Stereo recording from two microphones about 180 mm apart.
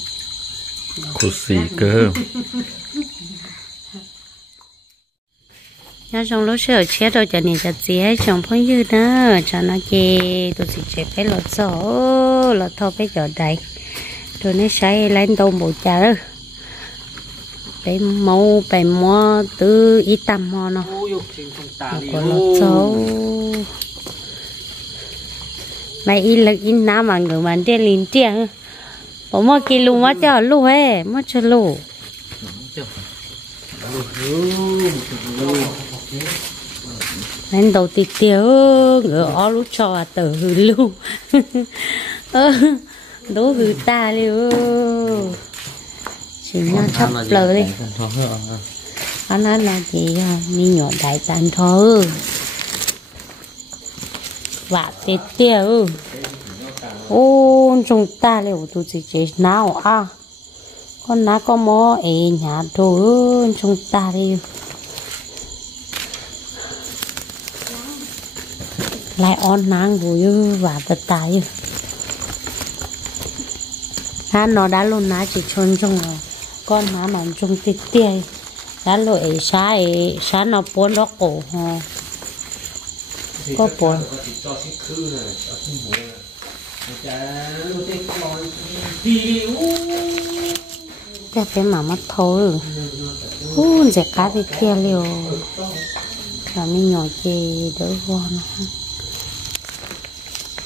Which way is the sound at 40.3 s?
30° left (ahead or behind).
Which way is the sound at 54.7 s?
30° left (ahead or behind).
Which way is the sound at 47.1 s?
25° left (ahead or behind).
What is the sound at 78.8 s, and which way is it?
Speech, 30° left (ahead or behind).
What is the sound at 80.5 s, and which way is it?
Speech, 35° left (ahead or behind).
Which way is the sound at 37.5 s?
20° left (ahead or behind).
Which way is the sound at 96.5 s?
20° left (ahead or behind).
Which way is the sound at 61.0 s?
20° left (ahead or behind).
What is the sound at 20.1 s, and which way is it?
Speech, 15° left (ahead or behind).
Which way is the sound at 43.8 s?
25° left (ahead or behind).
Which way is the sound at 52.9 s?
25° left (ahead or behind).